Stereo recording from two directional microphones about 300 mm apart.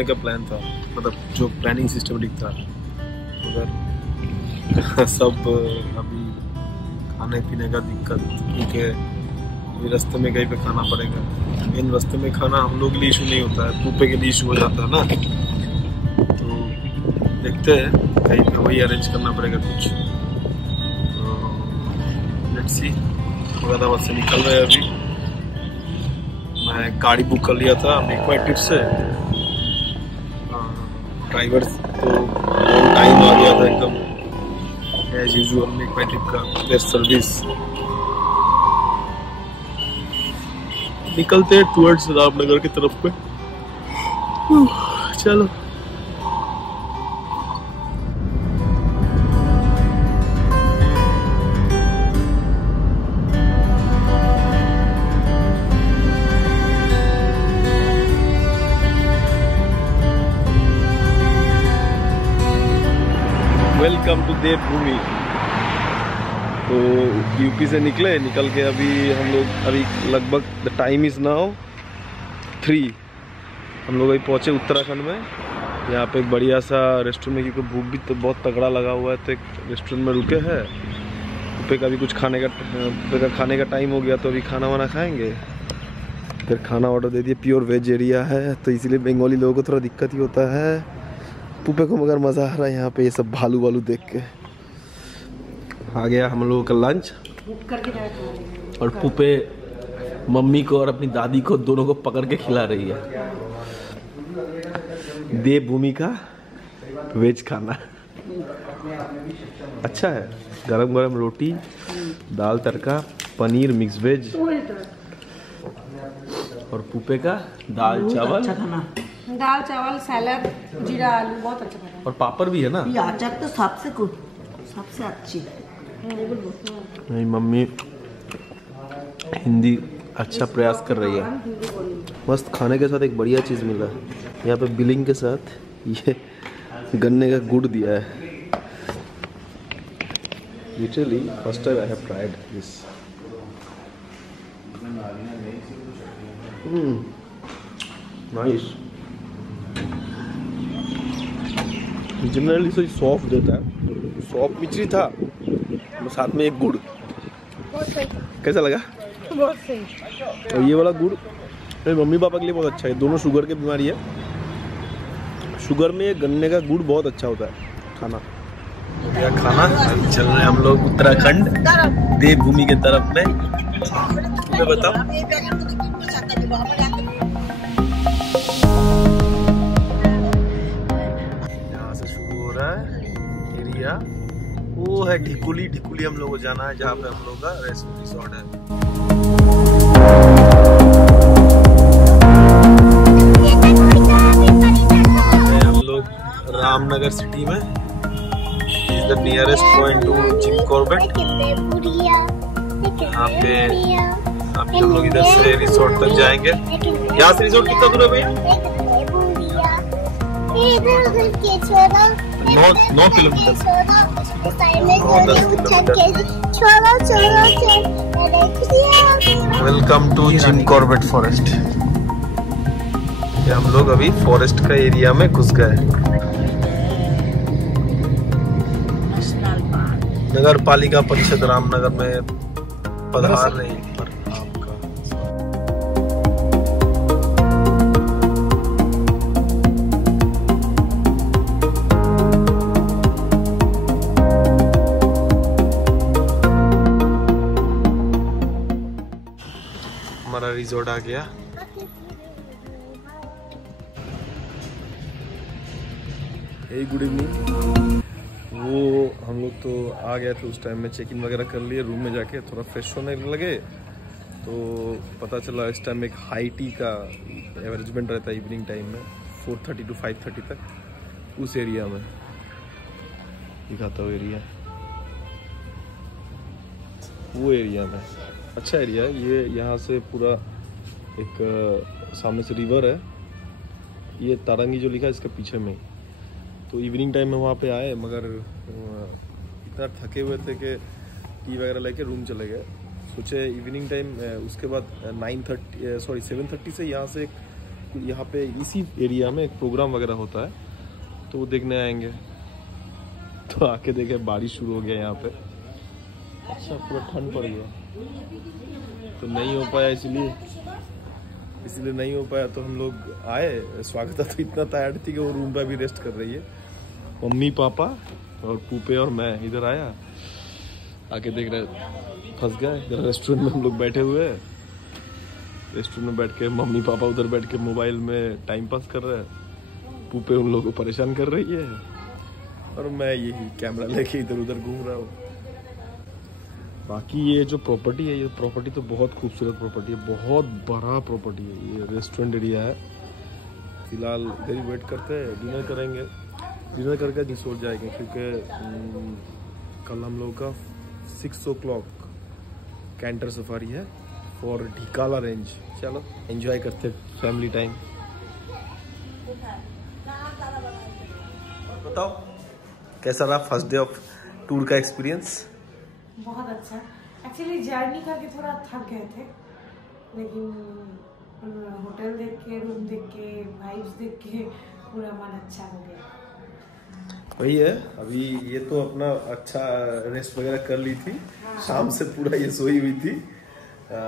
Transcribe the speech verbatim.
का प्लान था, मतलब जो प्लानिंग सिस्टमेटिक था, मगर सब अभी खाने पीने का दिक्कत, क्योंकि रास्ते में कहीं पे खाना पड़ेगा। मेन रास्ते में खाना हम लोग के लिए इशू नहीं होता है, पूपे के लिए इशू हो जाता है ना। तो देखते हैं कहीं पे वही अरेंज करना पड़ेगा कुछ। तो लेट्स सी। मुरादाबाद से निकल रहे हैं अभी। मैं गाड़ी बुक कर लिया था मेकवाई ट्रिप से। ड्राइवर तो ऑन टाइम आ गया था एकदम एज यूजुअल मेकवाई ट्रिप का बेस्ट सर्विस। निकलते हैं टुवर्ड्स रामनगर की तरफ पे। चलो वेलकम टू देवभूमि। तो यूपी से निकले, निकल के अभी हम लोग अभी लगभग the time is now three. हम लोग अभी पहुँचे उत्तराखंड में। यहाँ पे एक बढ़िया सा रेस्टोरेंट में, क्योंकि भूख भी तो बहुत तगड़ा लगा हुआ है, तो एक रेस्टोरेंट में रुके हैं। उपे का भी कुछ खाने का उपे का खाने का टाइम हो गया, तो अभी खाना वाना खाएंगे। फिर खाना ऑर्डर दे दिए। प्योर वेज एरिया है, तो इसीलिए बंगाली लोगों को थोड़ा दिक्कत ही होता है। पुपे को मगर मज़ा आ रहा है यहाँ पे ये सब भालू वालू देख के। आ गया हम लोगों का लंच, और पुपे मम्मी को और अपनी दादी को दोनों को पकड़ के खिला रही है। देवभूमि का वेज खाना अच्छा है। गरम गरम रोटी, दाल तड़का, पनीर मिक्स वेज, और पुपे का दाल चावल दाल चावल सैलड जीरा आलू बहुत अच्छा बना। और पापड़ भी है ना। ये अचार तो सबसे गुड, सबसे अच्छी है। नहीं मम्मी हिंदी अच्छा प्रयास कर रही है। मस्त खाने के साथ एक बढ़िया चीज़ मिला यहाँ पे। बिलिंग के साथ ये गन्ने का गुड़ दिया है। Literally first time I have tried this. Nice. Generally सही सॉफ्ट देता है, सॉफ्ट मिर्ची था, साथ में एक गुड़। कैसा लगा? बहुत सही। और ये वाला गुड़ मेरे मम्मी पापा के लिए बहुत अच्छा है। दोनों शुगर की बीमारी है। शुगर में ये गन्ने का गुड़ बहुत अच्छा होता है। खाना हो गया खाना। अभी चल रहे हैं हम लोग उत्तराखंड देवभूमि के तरफ में। तुम्हें बताओ। एरिया वो है ढिकुली। ढिकुली हम लोग को जाना है, जहाँ पे हम लोग का रिसोर्ट है। हम लोग रामनगर सिटी में is the nearest point two Jim Corbett. यहाँ पे अभी हम लोग इधर से रिसोर्ट तक जाएंगे। यहाँ से रिसोर्ट कितना दूर है भैया? नौ नौ kilometre welcome to Jim Corbett forest. हम लोग अभी फॉरेस्ट का एरिया में घुस गए। नगर पालिका परिषद रामनगर में पधार रही है। हमारा रिजॉर्ट आ गया। hey, good evening. वो हम लोग तो आ गए थे उस टाइम में, चेक इन वगैरह कर लिए, रूम में जाके थोड़ा फ्रेश होने लगे तो पता चला इस टाइम एक हाई टी का अरेंजमेंट रहता है इवनिंग टाइम में four thirty two five thirty तक। उस एरिया में दिखाता हूँ एरिया, वो एरिया में अच्छा एरिया है ये। यहाँ से पूरा एक सामने से रिवर है, ये तारंगी जो लिखा है इसके पीछे में। तो इवनिंग टाइम में वहाँ पे आए, मगर इतना थके हुए थे कि टी वगैरह लेके रूम चले गए। सोचे इवनिंग टाइम उसके बाद nine thirty sorry seven thirty से यहाँ से यहाँ पे इसी एरिया में एक प्रोग्राम वगैरह होता है तो वो देखने आएंगे। तो आके देखे बारिश शुरू हो गया यहाँ पे। अच्छा पूरा ठंड पड़ गया तो नहीं हो पाया, इसलिए इसलिए नहीं हो पाया तो हम लोग आए। स्वागत तो इतना टायर्ड थी कि वो रूम पे भी रेस्ट कर रही है। मम्मी पापा और पूपे और मैं इधर आया, आके देख रहे फंस गए। इधर रेस्टोरेंट में हम लोग बैठे हुए हैं। रेस्टोरेंट में बैठ के मम्मी पापा उधर बैठ के मोबाइल में टाइम पास कर रहे हैं। पूपे उन लोगों को परेशान कर रही है और मैं यही कैमरा लेके इधर उधर घूम रहा हूँ। बाकी ये जो प्रॉपर्टी है, ये प्रॉपर्टी तो बहुत खूबसूरत प्रॉपर्टी है, बहुत बड़ा प्रॉपर्टी है। ये रेस्टोरेंट एरिया है। फिलहाल इधर ही वेट करते हैं, डिनर करेंगे। डिनर करके रिसोर्ट जाएंगे क्योंकि कल हम लोग का सिक्स ओ क्लॉक कैंटर सफारी है फॉर ढिकाला रेंज। चलो एंजॉय करते फैमिली टाइम। बताओ कैसा रहा फर्स्ट डे ऑफ टूर का एक्सपीरियंस? बहुत अच्छा। एक्चुअली जर्नी करके थोड़ा थक गए थे, लेकिन होटल देख के, रूम देख के, वाइब्स देख के पूरा मन अच्छा हो गया। वही है, अभी ये तो अपना अच्छा रेस्ट वगैरह कर ली थी। हाँ। शाम से पूरा ये सोई हुई थी।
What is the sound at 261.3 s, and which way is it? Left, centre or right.
Speech, centre.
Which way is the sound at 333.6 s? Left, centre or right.
Centre.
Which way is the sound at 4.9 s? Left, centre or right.
Centre.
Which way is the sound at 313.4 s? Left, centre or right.
Centre.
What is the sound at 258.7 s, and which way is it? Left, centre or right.
Speech, centre.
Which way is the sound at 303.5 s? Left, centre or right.
Centre.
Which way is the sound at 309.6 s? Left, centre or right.
Centre.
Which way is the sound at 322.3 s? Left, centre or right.
Centre.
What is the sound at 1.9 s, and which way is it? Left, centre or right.
Speech, centre.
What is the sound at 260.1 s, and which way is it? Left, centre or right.
Speech, centre.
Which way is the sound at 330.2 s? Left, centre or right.
Centre.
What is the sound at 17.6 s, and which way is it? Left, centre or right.
Speech, centre.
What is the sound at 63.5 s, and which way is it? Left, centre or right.
Music, centre.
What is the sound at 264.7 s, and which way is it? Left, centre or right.
Speech, centre.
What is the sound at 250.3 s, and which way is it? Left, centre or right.
Speech, centre.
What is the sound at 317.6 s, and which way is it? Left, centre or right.
Speech, centre.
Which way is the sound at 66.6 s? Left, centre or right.
Centre.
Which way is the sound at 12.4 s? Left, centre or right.
Centre.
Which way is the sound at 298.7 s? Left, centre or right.
Centre.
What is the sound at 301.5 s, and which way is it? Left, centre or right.
Speech, centre.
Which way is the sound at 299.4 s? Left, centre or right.
Centre.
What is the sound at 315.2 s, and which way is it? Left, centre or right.
Speech, centre.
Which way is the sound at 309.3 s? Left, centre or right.
Centre.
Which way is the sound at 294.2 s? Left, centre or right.
Centre.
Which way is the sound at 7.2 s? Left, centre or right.
Centre.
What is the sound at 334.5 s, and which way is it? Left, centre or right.
Speech, centre.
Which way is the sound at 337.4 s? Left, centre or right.
Centre.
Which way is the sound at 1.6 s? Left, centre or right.
Centre.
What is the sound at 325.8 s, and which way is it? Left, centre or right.
Speech, centre.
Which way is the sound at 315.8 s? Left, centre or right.
Centre.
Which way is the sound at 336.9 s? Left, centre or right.
Centre.